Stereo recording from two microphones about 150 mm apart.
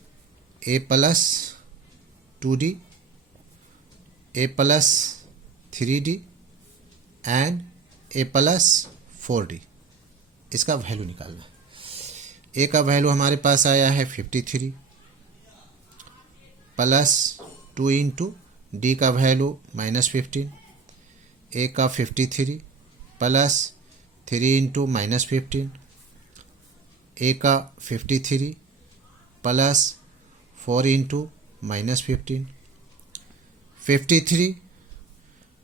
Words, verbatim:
a plus two d, a plus three d and a plus four d, इसका value निकालना है। a का value हमारे पास आया है fifty three plus two into D का वैल्यू माइनस फिफ्टीन, ए का fifty three plus three into minus fifteen, ए का fifty three plus four into minus fifteen, fifty three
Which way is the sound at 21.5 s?
55° right (ahead or behind).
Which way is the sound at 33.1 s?
60° right (ahead or behind).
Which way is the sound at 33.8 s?
60° right (ahead or behind).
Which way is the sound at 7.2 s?
55° right (ahead or behind).